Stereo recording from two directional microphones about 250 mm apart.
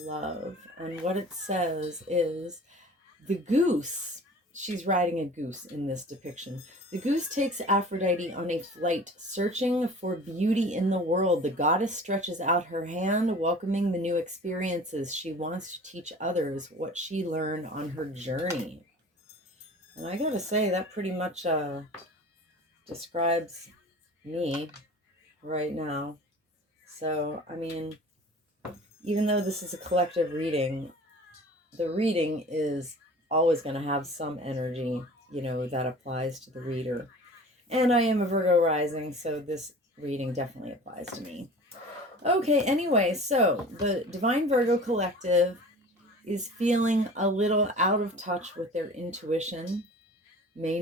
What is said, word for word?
love. And what it says is the goose, she's riding a goose in this depiction. The goose takes Aphrodite on a flight, searching for beauty in the world. The goddess stretches out her hand, welcoming the new experiences. She wants to teach others what she learned on her journey. And I gotta say, that pretty much uh, describes me right now. So, I mean, even though this is a collective reading, the reading is always going to have some energy, you know, that applies to the reader. And I am a Virgo rising, so this reading definitely applies to me. Okay, anyway, so the Divine Virgo Collective is feeling a little out of touch with their intuition, may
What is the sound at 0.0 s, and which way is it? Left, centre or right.
Speech, right.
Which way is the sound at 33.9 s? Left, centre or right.
Right.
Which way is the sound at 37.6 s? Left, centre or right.
Right.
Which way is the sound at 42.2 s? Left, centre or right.
Right.